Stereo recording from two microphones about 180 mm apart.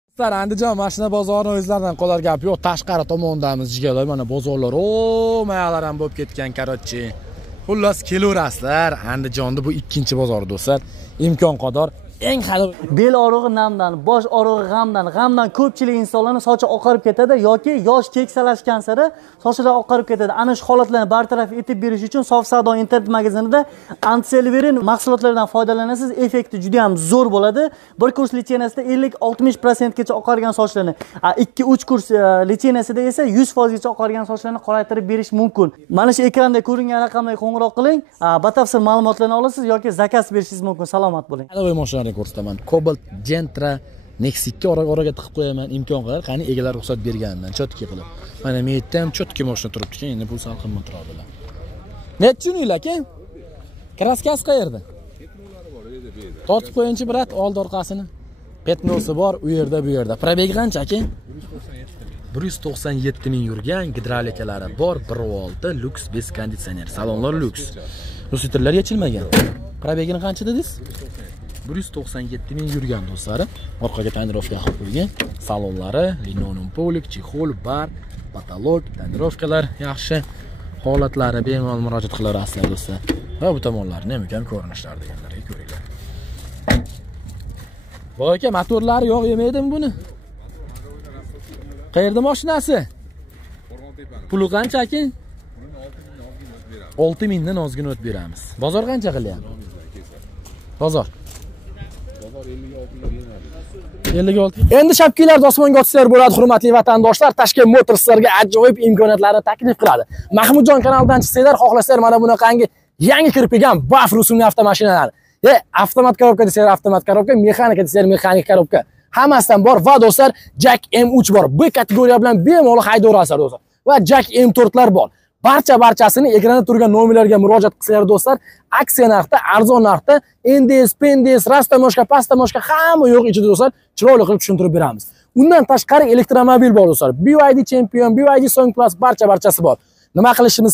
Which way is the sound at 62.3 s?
5° left (ahead or behind).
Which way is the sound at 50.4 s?
30° left (ahead or behind).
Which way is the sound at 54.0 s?
40° left (ahead or behind).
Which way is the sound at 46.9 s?
Centre (ahead or behind).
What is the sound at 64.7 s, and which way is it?
A man's voice, 20° left (ahead or behind).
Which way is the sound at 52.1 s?
20° left (ahead or behind).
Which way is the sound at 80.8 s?
25° right (ahead or behind).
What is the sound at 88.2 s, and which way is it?
Speech, 10° left (ahead or behind).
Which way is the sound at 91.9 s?
35° left (ahead or behind).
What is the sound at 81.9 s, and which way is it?
Speech, 30° left (ahead or behind).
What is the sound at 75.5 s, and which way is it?
Speech, 5° left (ahead or behind).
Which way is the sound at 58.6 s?
15° left (ahead or behind).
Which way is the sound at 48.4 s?
10° left (ahead or behind).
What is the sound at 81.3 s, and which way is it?
Speech, 5° left (ahead or behind).